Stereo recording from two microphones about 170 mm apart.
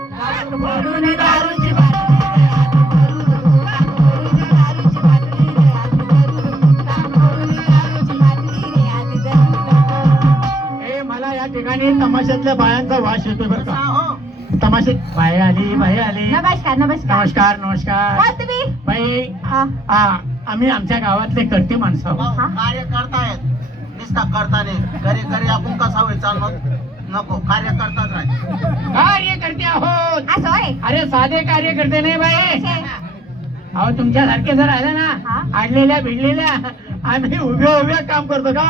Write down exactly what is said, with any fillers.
मला या ठिकाणी तमाशातल्या बायांचा वास येतोय बरं का. तमाशे बाई आली बाई आली. नमस्कार नमस्कार नमस्कार नमस्कार. तुम्ही बाई आम्ही आमच्या गावातले करते माणसं कार्य करतायत. निस्ता करताने घरी घरी आपण कसा होईल चालत नको. कार्य करतात राह कार्य करते आहोत. अरे साधे कार्य करते नाही बाई. अहो तुमच्यासारखे जर आले ना आडलेल्या भिडलेल्या आम्ही उभ्या उभ्या काम करतो का.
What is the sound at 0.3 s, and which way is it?
Music, 20° right (ahead or behind).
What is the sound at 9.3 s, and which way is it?
Music, 20° right (ahead or behind).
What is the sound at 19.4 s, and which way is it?
A woman's voice, 20° right (ahead or behind).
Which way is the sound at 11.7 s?
20° right (ahead or behind).